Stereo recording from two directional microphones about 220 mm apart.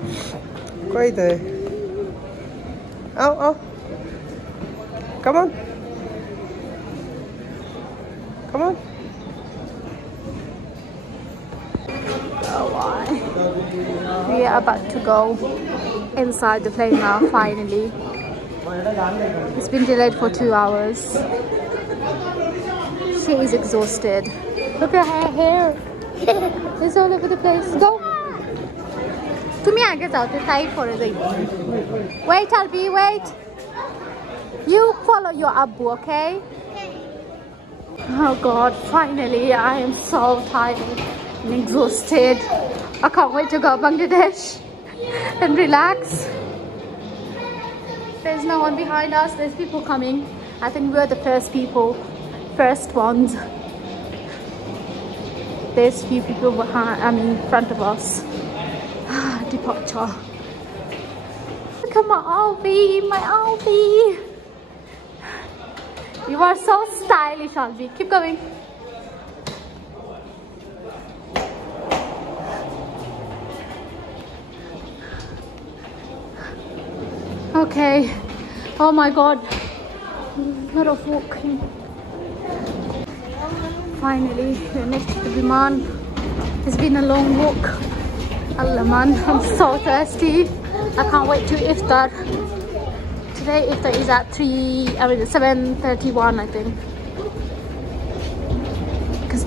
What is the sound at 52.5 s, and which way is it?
A woman's voice, 10° right (ahead or behind).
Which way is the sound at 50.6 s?
15° right (ahead or behind).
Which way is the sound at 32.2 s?
15° right (ahead or behind).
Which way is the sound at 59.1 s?
5° right (ahead or behind).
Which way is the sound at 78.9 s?
25° left (ahead or behind).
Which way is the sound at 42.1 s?
5° right (ahead or behind).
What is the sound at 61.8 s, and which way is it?
A woman's voice, 10° right (ahead or behind).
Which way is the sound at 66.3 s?
10° right (ahead or behind).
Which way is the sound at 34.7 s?
20° right (ahead or behind).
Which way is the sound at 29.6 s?
5° right (ahead or behind).